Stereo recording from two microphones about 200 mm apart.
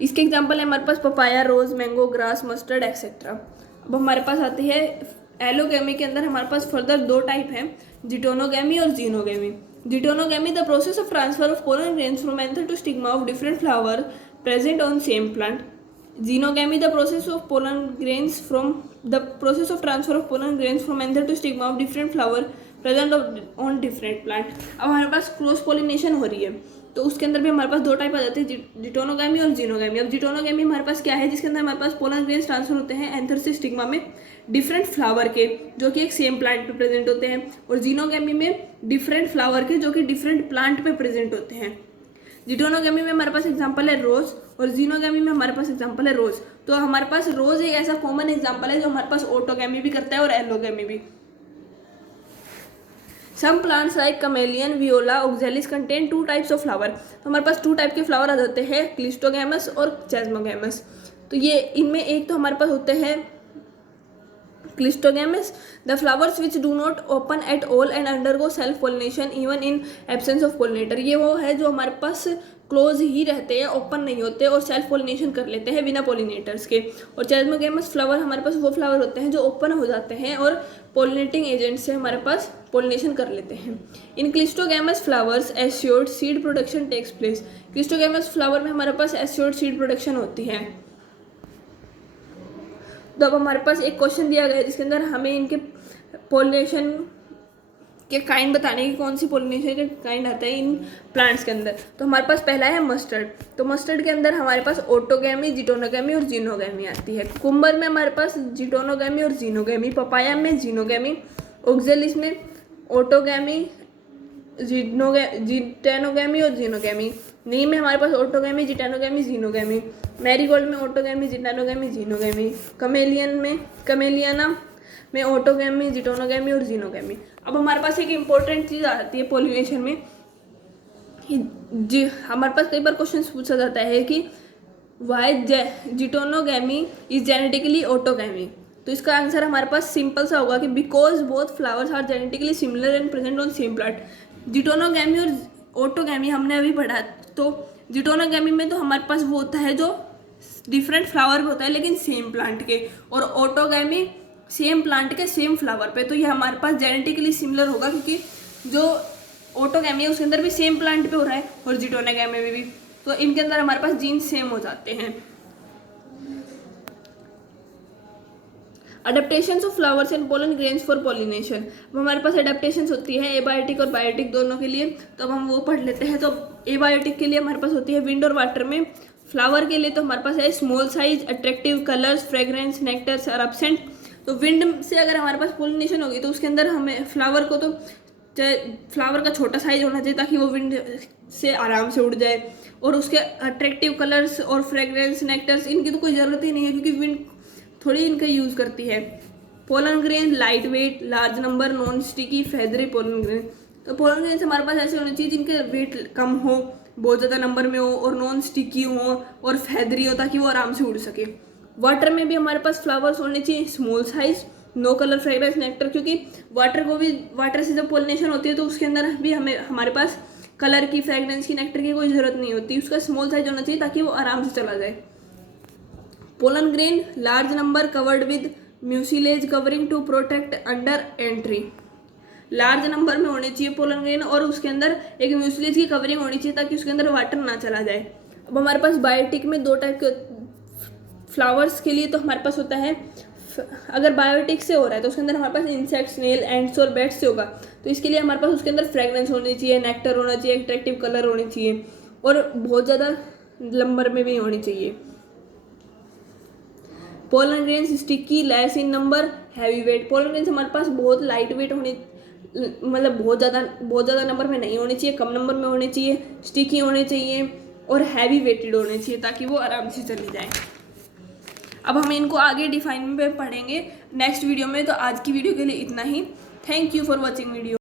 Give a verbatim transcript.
इसके एग्जाम्पल है हमारे पास पपाया, रोज़, मैंगो, ग्रास, मस्टर्ड एक्सेट्रा। अब हमारे पास आती है एलोगेमी के अंदर हमारे पास फर्दर दो टाइप हैं, जिटोनोगेमी और xenogamy. जिटोनोगेमी the process of transfer of pollen grains from anther to stigma of different flower present on same plant. Xenogamy the process of pollen grains from the process of transfer of pollen grains from anther to stigma of different flower present on different plant। अब हमारे पास cross pollination हो रही है तो उसके अंदर भी हमारे पास दो टाइप आ जाते हैं, जिटोनोगेमी और जीनोगेमी। अब जिटोनोगेमी हमारे पास क्या है, जिसके अंदर हमारे पास पोलन ग्रेन्स ट्रांसफर होते हैं एंथर से स्टिग्मा में डिफरेंट फ्लावर के जो कि एक सेम प्लांट पे प्रेजेंट होते हैं, और जीनोगेमी में डिफरेंट फ्लावर के जो कि डिफरेंट प्लांट पे प्रेजेंट होते हैं। जिटोनोगेमी में हमारे पास एग्जांपल है रोज़ और जीनोगेमी में हमारे पास एग्जांपल है रोज़। तो हमारे पास रोज़ एक ऐसा कॉमन एग्जांपल है जो हमारे पास ऑटोगेमी भी करता है और एलोगेमी भी। Some plants like chameleon, Viola, oxalis contain two types of flower. तो हमारे पास टू टाइप के फ्लावर आ जाते हैं, क्लिस्टोगेमस और चेस्मोगेमस। तो ये इनमें एक तो हमारे पास होते हैं cleistogamous, the flowers which do not open at all and undergo self pollination even in absence of pollinator. ये वो है जो हमारे पास क्लोज ही रहते हैं, ओपन नहीं होते और सेल्फ पोलिनेशन कर लेते हैं बिना पोलिनेटर्स के। और चेस्मोगेमस फ्लावर हमारे पास वो फ्लावर होते हैं जो ओपन हो जाते हैं और पोलिनेटिंग एजेंट से हमारे पास पोलिनेशन कर लेते हैं। इन cleistogamous flowers assured seed production takes place. Cleistogamous flower में हमारे पास एस्योर्ड सीड प्रोडक्शन होती है। तो अब हमारे पास एक क्वेश्चन दिया गया है जिसके अंदर हमें इनके पोलिनेशन के काइंड बताने की, कौन सी पोलिनेशन के काइंड आता है इन प्लांट्स के अंदर। तो हमारे पास पहला है मस्टर्ड। तो मस्टर्ड के अंदर हमारे पास ऑटोगेमी, जिटोनोगेमी और जीनोगेमी आती है। कुकुम्बर में हमारे पास जिटोनोगेमी और जीनोगेमी, पपाया में जीनोगेमी, ऑक्जेलिस में ऑटोगेमी, जिटेनोगेमी और जीनोगेमी, नीम में हमारे पास ऑटोगेमी, जिटेनोगेमी, जीनोगेमी, मैरीगोल्ड में ऑटोगेमी, जिटेनोगेमी, जीनोगेमी, कमेलियन में कमेलियाना में ऑटोगेमी, जिटोनोगेमी और जीनोगेमी। अब हमारे पास एक इम्पोर्टेंट चीज़ आती है पोलिनेशन में, जी हमारे पास कई बार क्वेश्चन पूछा जाता है कि वाई जिटोनोगेमी इज जेनेटिकली ऑटोगेमी। तो इसका आंसर हमारे पास सिंपल सा होगा कि because both flowers are genetically similar and present on same plant. जिटोनोगेमी और ऑटोगेमी हमने अभी पढ़ा, तो जिटोनोगेमी में तो हमारे पास वो होता है जो डिफरेंट फ्लावर पे होता है लेकिन सेम प्लांट के, और ऑटोगेमी सेम प्लांट के सेम फ्लावर पे। तो ये हमारे पास जेनेटिकली सिमिलर होगा क्योंकि जो ऑटोगेमी है उसके अंदर भी सेम प्लांट पे हो रहा है और जिटोनोगेमी में भी, तो इनके अंदर हमारे पास जीन सेम हो जाते हैं। Adaptations of flowers and pollen grains for pollination. अब हमारे पास अडेप्टेशंस होती है एबायोटिक और बायोटिक दोनों के लिए, तो अब हम वो पढ़ लेते हैं। तो एबायोटिक के लिए हमारे पास होती है विंड और वाटर में। फ्लावर के लिए तो हमारे पास है small size, attractive colours, fragrance, nectars are absent. तो विंड से अगर हमारे पास पोलिनेशन होगी तो उसके अंदर हमें फ्लावर को तो फ्लावर का छोटा साइज होना चाहिए ताकि वो विंड से आराम से उड़ जाए, और उसके अट्रैक्टिव कलर्स और फ्रेग्रेंस, नेक्टर्स इनकी तो कोई ज़रूरत ही नहीं है क्योंकि विंड थोड़ी इनका यूज़ करती है। Pollen grain light weight, large number, non sticky, feathery pollen grain. तो पोलन ग्रेन्स हमारे पास ऐसे होने चाहिए जिनके वेट कम हो, बहुत ज़्यादा नंबर में हो और नॉन स्टिकी हो और फेदरी हो ताकि वो आराम से उड़ सके। वाटर में भी हमारे पास फ्लावर्स होने चाहिए small size, no colour, fragrance, nectar, क्योंकि वाटर को भी वाटर से जब पोलिनेशन होती है तो उसके अंदर भी हमें हमारे पास कलर की, फ्रेग्रेंस की, नेक्टर की कोई ज़रूरत नहीं होती, उसका स्मॉल साइज होना चाहिए ताकि वो आराम से चला जाए। Pollen grain large number covered with mucilage covering to protect under entry. Large number में होने चाहिए पोलन ग्रेन और उसके अंदर एक म्यूसिलेज की कवरिंग होनी चाहिए ताकि उसके अंदर वाटर ना चला जाए। अब हमारे पास बायोटिक में दो टाइप के फ्लावर्स के लिए तो हमारे पास होता है, अगर बायोटिक से हो रहा है तो उसके अंदर हमारे पास इंसेक्ट्स, स्नेल, एंड्स और बैट्स से होगा, तो इसके लिए हमारे पास उसके अंदर फ्रेग्रेंस होनी चाहिए, नेक्टर होना चाहिए, अट्रैक्टिव कलर होनी चाहिए और बहुत ज़्यादा नंबर में भी होनी चाहिए। Pollen grains sticky, less in number, heavy weight. Pollen grains हमारे पास बहुत लाइट वेट होने, मतलब बहुत ज़्यादा बहुत ज़्यादा नंबर में नहीं होने चाहिए, कम नंबर में होने चाहिए, स्टिकी होने चाहिए और हैवी वेटेड होने चाहिए ताकि वो आराम से चली जाए। अब हम इनको आगे डिफाइन में पढ़ेंगे नेक्स्ट वीडियो में, तो आज की वीडियो के लिए इतना ही। Thank you for watching video.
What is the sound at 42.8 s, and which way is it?
A woman's voice, 10° left (ahead or behind).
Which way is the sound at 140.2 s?
Centre (ahead or behind).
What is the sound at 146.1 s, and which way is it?
A woman's voice, centre (ahead or behind).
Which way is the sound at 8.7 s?
40° left (ahead or behind).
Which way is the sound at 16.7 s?
35° left (ahead or behind).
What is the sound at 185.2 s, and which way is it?
A woman's voice, 10° left (ahead or behind).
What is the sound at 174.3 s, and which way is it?
A woman's voice, 5° left (ahead or behind).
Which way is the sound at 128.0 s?
5° left (ahead or behind).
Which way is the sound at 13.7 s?
35° left (ahead or behind).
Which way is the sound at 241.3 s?
5° left (ahead or behind).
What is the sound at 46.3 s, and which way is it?
A woman's voice, 10° left (ahead or behind).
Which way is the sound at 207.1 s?
10° left (ahead or behind).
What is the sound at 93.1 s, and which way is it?
A woman's voice, 15° left (ahead or behind).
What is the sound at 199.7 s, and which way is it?
A woman's voice, 10° left (ahead or behind).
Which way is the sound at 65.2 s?
15° left (ahead or behind).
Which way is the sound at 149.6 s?
90° left.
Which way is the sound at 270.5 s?
55° right (ahead or behind).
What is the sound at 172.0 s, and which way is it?
A woman's voice, 40° left (ahead or behind).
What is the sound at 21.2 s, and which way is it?
A woman's voice, 35° left (ahead or behind).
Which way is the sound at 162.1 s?
10° left (ahead or behind).